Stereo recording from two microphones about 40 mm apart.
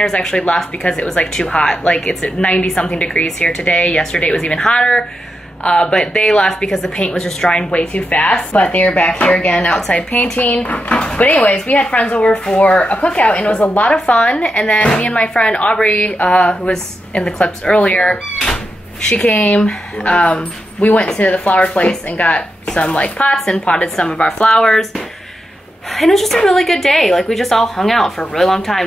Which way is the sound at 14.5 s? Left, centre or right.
Left.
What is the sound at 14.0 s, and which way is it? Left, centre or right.
Speech, left.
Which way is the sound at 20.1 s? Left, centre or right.
Left.